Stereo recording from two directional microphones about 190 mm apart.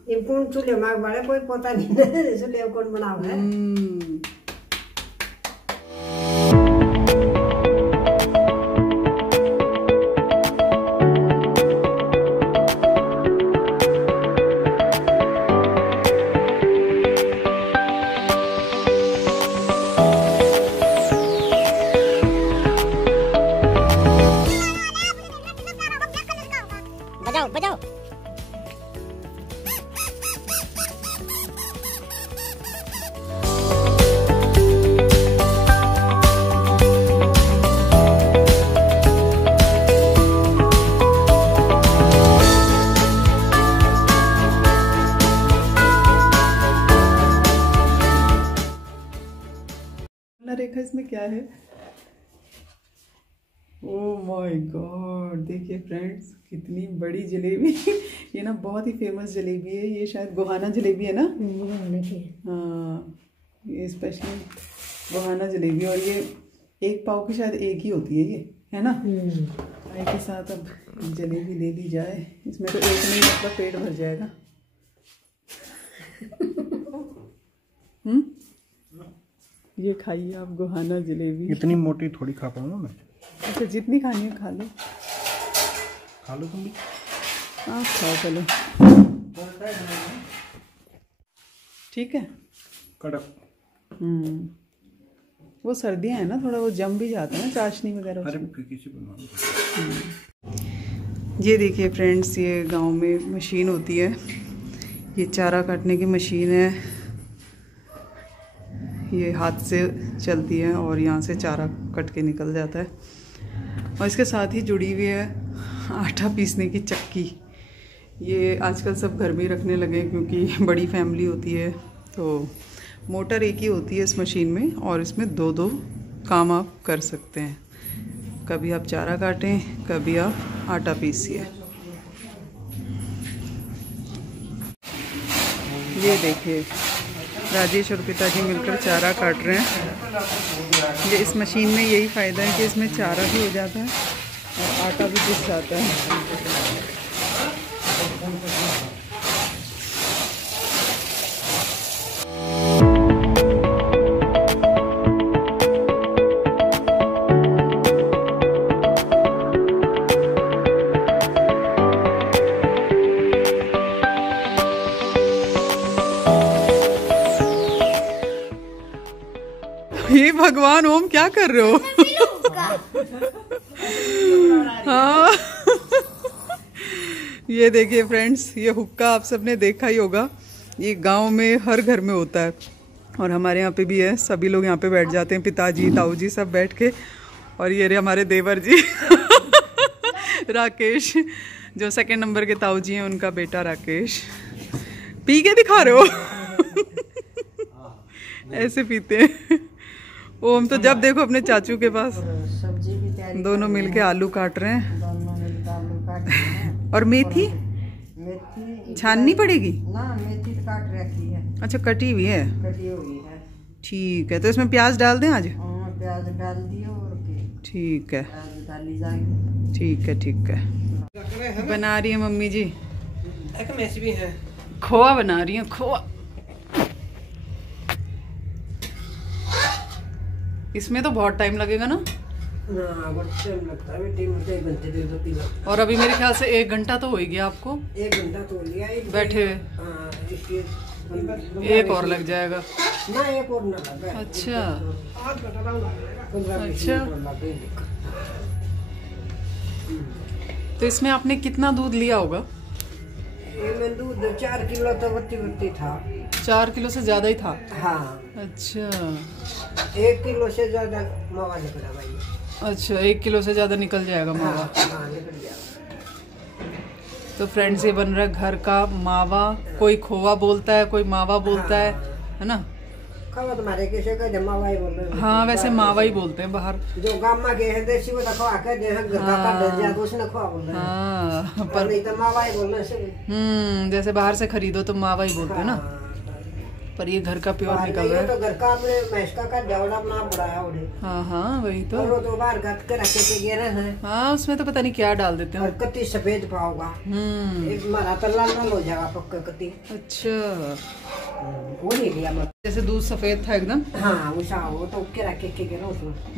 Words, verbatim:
એ કોણ ચૂલે માગ વાળે કોઈ પોતાની ચૂલે કોણ બનાવે बजाओ बजाओ रेखा इसमें क्या है? ओह माय गॉड, देखिए फ्रेंड्स कितनी बड़ी जलेबी ये ना बहुत ही फेमस जलेबी है। ये शायद गोहाना जलेबी है ना? हाँ, ये स्पेशली गोहाना जलेबी और ये एक पाव की शायद एक ही होती है, ये है ना? चाय के साथ अब जलेबी ले ली जाए। इसमें तो एक में ही मतलब पेट भर जाएगा। हम्म, ये खाइए आप गोहाना जलेबी। इतनी मोटी थोड़ी खा पाऊंगा मैं। अच्छा, जितनी खानी है खा लो, खा लो तुम भी। हाँ खाओ, चलो ठीक है। कड़क। हम्म, वो सर्दियाँ है ना, थोड़ा वो जम भी जाता है ना चाशनी वगैरह। अरे किसी बनवा। ये देखिए फ्रेंड्स, ये गांव में मशीन होती है, ये चारा काटने की मशीन है। ये हाथ से चलती है और यहाँ से चारा कट के निकल जाता है। और इसके साथ ही जुड़ी हुई है आटा पीसने की चक्की। ये आजकल सब घर में रखने लगे क्योंकि बड़ी फैमिली होती है, तो मोटर एक ही होती है इस मशीन में और इसमें दो दो काम आप कर सकते हैं। कभी आप चारा काटें, कभी आप आटा पीसिए। ये देखिए राजेश और पिताजी मिलकर चारा काट रहे हैं। ये इस मशीन में यही फ़ायदा है कि इसमें चारा भी हो जाता है और आटा भी पिस जाता है। हे भगवान ओम क्या कर रहे हो? हाँ ये देखिए फ्रेंड्स, ये हुक्का आप सबने देखा ही होगा, ये गांव में हर घर में होता है और हमारे यहाँ पे भी है। सभी लोग यहाँ पे बैठ जाते हैं, पिताजी ताऊ जी सब बैठ के। और ये रहे हमारे देवर जी राकेश, जो सेकंड नंबर के ताऊ जी हैं, उनका बेटा राकेश। पी के दिखा रहे हो? ऐसे पीते हैं। ओम तो जब देखो अपने चाचू के पास। सब्जी भी दोनों मिलके आलू काट रहे हैं। दोनों मिलके आलू काट रहे हैं। और मेथी मेथी छाननी पड़ेगी ना? मेथी तो काट रखी है। अच्छा कटी हुई है? कटी हुई है। ठीक है, तो इसमें प्याज डाल दें आज? प्याज डाल दियो। ठीक है डाली जाएगी। ठीक है ठीक है। बना रही है मम्मी जी, एक भी है, खोआ बना रही है, खोआ। इसमें तो बहुत टाइम लगेगा ना? ना बहुत टाइम लगता है, एक घंटे डेढ़ दो तीन लगता है। और अभी मेरे ख्याल से एक घंटा तो हो ही गया आपको? एक घंटा तो हो गया बैठे हुए। एक और लग जाएगा ना? एक और ना लगा। अच्छा अच्छा। तो इसमें आपने कितना दूध लिया होगा? इसमें दूध चार किलो तो बत्ती बत्ती था। चार किलो से ज्यादा ही था? हाँ। अच्छा, एक किलो से ज्यादा मावा निकला भाई। अच्छा, एक किलो से ज्यादा निकल जाएगा मावा? हाँ, हाँ, निकल जाएगा। तो फ्रेंड्स ये बन रहा है घर का मावा। कोई खोवा बोलता है, कोई मावा बोलता है, है ना? तो मारे कैसे मावा ही बोल रहे हैं। हाँ वैसे मावा ही बोलते हैं बाहर। जो गांव में गए हैं देसी वो खवा के दे घर का काट दिया तो उसने खवा बोल रहे हैं। हाँ पर नहीं तो मावा ही बोल रहे हैं। हम्म, जैसे बाहर से खरीदो तो मावा ही बोलते हैं ना, पर ये घर का प्योर निकल रहा है। तो घर का अपने भैंस का का जवड़ा अपना बढ़ाया उड़े। हाँ हाँ वही तो। और वो दो बार गट के रखे के गिरे हैं। हाँ उसमें तो पता नहीं क्या डाल देते हैं। और कत्ती सफेद पाओगा। हम्म, एक मारा तो लाल लाल हो जाएगा पक्का कत्ती। अच्छा वो नहीं लिया। जैसे दूध सफेद था एकदम। हाँ वो तो के रखे के गिरा उसमें।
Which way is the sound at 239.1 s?
5° right (ahead or behind).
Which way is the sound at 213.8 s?
15° left (ahead or behind).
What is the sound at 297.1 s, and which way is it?
Speech, 10° right (ahead or behind).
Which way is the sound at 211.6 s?
15° left (ahead or behind).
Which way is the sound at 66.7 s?
15° right (ahead or behind).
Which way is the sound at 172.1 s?
5° right (ahead or behind).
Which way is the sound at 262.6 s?
20° right (ahead or behind).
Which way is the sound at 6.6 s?
Centre (ahead or behind).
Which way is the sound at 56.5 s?
5° right (ahead or behind).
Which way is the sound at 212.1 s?
10° left (ahead or behind).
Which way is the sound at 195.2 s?
5° left (ahead or behind).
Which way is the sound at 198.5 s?
5° left (ahead or behind).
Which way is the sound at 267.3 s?
15° right (ahead or behind).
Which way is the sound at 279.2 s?
10° right (ahead or behind).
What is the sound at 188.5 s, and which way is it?
Speech, centre (ahead or behind).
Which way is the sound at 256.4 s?
20° right (ahead or behind).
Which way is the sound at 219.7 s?
10° left (ahead or behind).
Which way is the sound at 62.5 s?
10° right (ahead or behind).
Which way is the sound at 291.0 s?
15° right (ahead or behind).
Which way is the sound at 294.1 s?
10° right (ahead or behind).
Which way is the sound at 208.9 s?
15° left (ahead or behind).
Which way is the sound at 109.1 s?
5° right (ahead or behind).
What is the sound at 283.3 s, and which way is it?
Speech, 5° right (ahead or behind).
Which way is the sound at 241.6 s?
5° right (ahead or behind).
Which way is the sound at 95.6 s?
5° right (ahead or behind).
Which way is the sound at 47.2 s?
Centre (ahead or behind).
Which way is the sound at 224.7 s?
5° left (ahead or behind).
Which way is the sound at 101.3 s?
5° right (ahead or behind).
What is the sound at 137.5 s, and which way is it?
Speech, centre (ahead or behind).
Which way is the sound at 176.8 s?
Centre (ahead or behind).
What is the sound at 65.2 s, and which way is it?
Speech, 15° right (ahead or behind).